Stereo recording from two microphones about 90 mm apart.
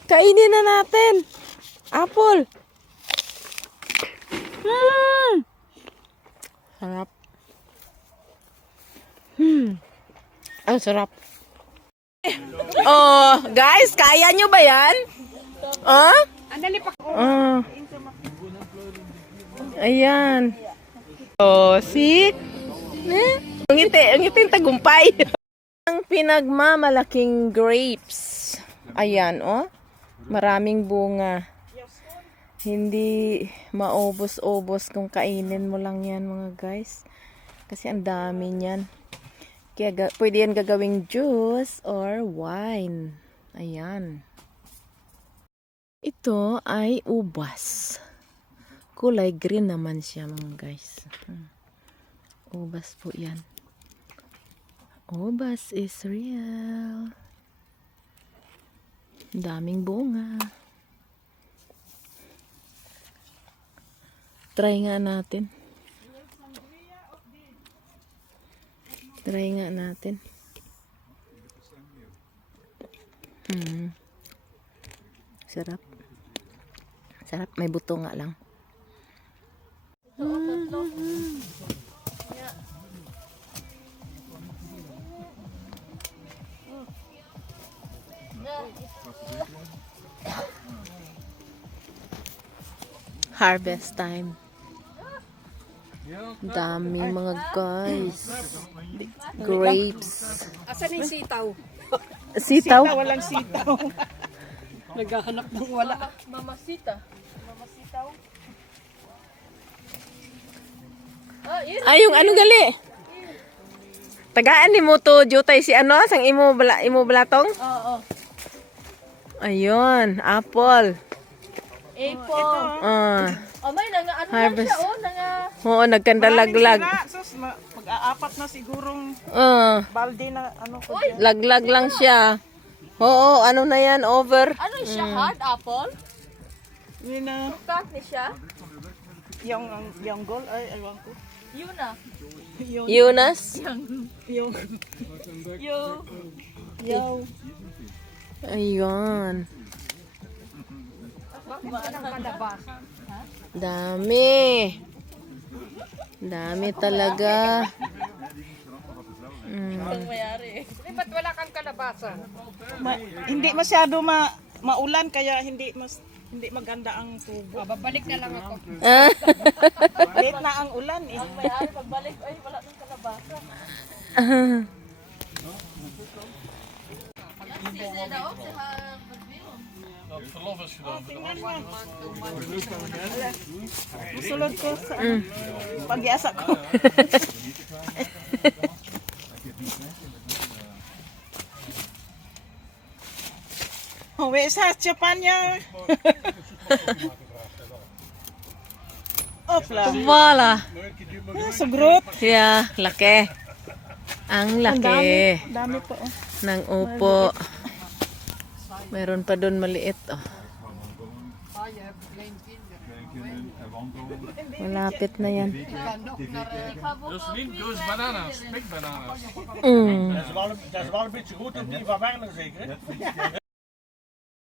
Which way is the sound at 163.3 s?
45° right (ahead or behind).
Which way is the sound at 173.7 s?
55° right (ahead or behind).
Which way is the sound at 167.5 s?
65° right (ahead or behind).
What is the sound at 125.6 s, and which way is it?
Speech, 10° right (ahead or behind).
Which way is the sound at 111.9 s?
90° right.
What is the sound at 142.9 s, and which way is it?
A woman's voice, 60° right (ahead or behind).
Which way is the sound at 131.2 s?
55° right (ahead or behind).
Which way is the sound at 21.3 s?
5° left (ahead or behind).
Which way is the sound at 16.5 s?
15° left (ahead or behind).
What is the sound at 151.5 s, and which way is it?
Speech, centre (ahead or behind).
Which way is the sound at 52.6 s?
5° right (ahead or behind).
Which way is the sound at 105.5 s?
60° right (ahead or behind).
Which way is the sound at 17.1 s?
20° right (ahead or behind).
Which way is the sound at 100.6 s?
20° right (ahead or behind).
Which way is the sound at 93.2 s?
25° right (ahead or behind).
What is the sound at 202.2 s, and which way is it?
Speech, 15° right (ahead or behind).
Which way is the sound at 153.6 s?
50° right (ahead or behind).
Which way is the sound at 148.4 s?
45° right (ahead or behind).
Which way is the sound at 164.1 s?
55° right (ahead or behind).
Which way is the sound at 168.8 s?
85° right.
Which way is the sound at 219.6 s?
75° right (ahead or behind).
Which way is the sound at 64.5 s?
80° right.